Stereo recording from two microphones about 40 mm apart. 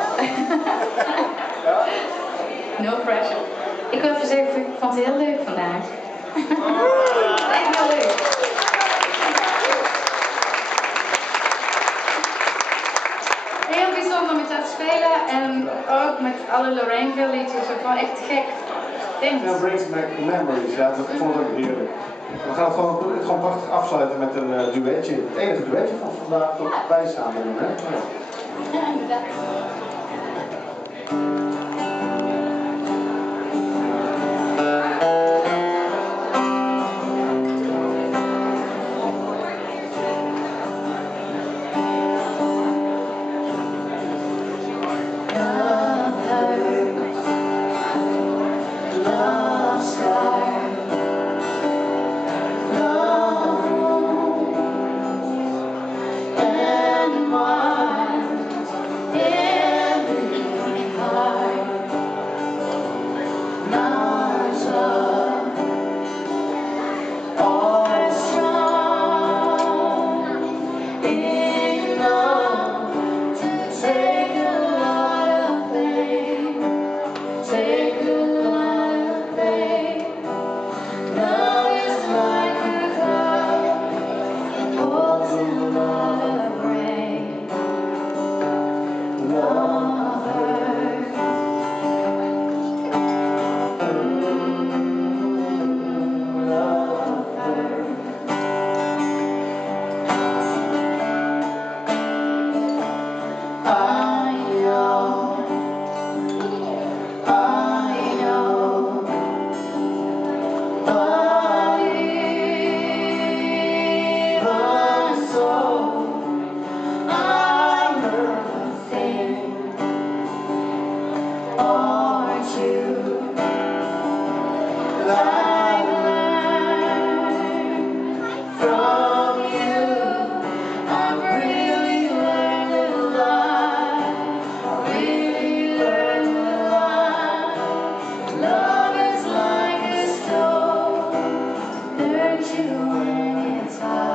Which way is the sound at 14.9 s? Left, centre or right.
Centre.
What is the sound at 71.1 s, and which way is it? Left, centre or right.
Music, centre.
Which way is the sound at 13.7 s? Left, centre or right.
Centre.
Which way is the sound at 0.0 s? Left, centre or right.
Centre.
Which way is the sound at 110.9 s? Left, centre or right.
Centre.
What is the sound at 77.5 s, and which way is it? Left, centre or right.
Music, centre.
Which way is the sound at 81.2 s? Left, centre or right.
Centre.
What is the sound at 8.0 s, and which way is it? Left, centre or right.
Applause, left.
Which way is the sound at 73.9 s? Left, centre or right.
Centre.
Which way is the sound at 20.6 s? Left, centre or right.
Centre.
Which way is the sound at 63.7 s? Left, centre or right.
Centre.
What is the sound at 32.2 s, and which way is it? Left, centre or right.
Music, left.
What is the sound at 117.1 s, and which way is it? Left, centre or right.
Music, centre.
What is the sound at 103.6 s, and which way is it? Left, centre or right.
Music, centre.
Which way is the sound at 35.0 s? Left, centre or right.
Centre.